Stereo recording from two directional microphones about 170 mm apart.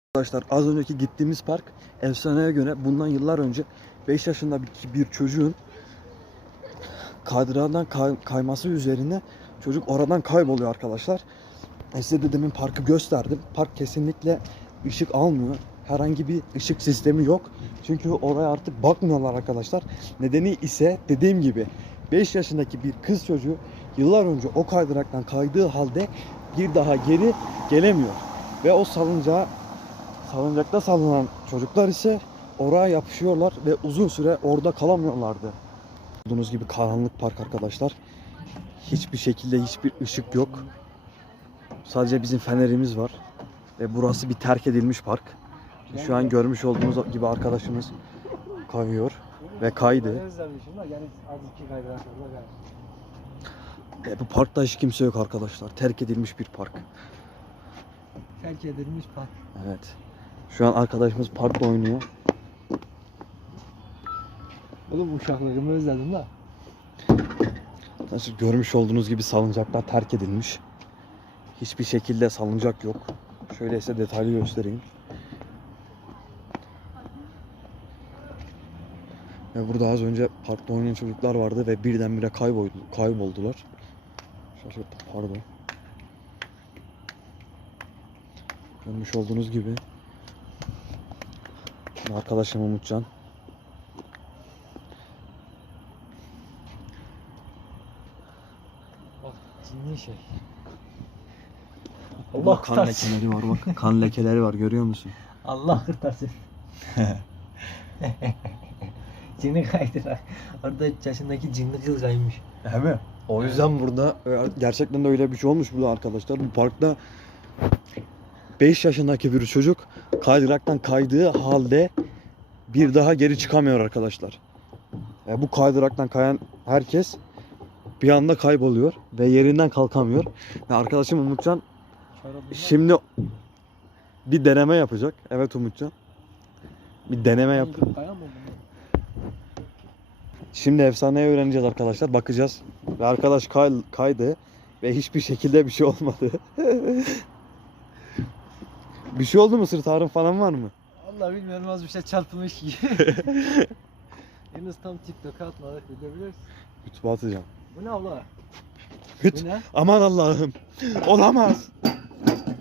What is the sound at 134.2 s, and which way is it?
Speech, 25° right (ahead or behind).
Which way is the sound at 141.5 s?
65° right (ahead or behind).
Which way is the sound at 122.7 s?
60° right (ahead or behind).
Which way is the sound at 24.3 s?
20° right (ahead or behind).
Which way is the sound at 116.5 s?
60° right (ahead or behind).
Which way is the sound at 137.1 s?
30° right (ahead or behind).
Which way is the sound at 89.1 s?
45° right (ahead or behind).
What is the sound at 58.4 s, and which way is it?
Speech, 65° right (ahead or behind).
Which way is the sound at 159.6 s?
30° right (ahead or behind).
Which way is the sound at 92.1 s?
40° right (ahead or behind).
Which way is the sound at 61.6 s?
30° right (ahead or behind).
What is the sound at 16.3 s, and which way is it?
Speech, 25° right (ahead or behind).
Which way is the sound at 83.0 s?
50° right (ahead or behind).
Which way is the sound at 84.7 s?
45° right (ahead or behind).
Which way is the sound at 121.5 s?
50° right (ahead or behind).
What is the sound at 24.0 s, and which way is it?
Speech, 35° right (ahead or behind).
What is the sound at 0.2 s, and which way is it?
Speech, 20° right (ahead or behind).